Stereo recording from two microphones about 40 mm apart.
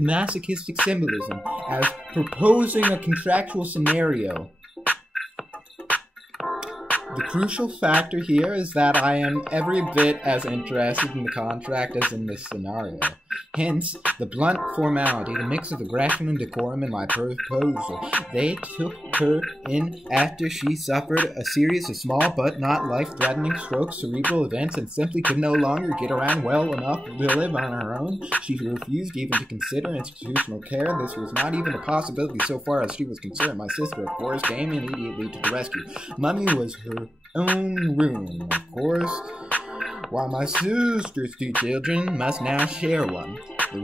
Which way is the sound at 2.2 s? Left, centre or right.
Right.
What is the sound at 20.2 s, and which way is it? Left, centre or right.
Speech, centre.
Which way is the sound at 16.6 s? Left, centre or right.
Right.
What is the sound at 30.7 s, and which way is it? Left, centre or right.
Speech, right.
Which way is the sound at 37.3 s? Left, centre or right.
Right.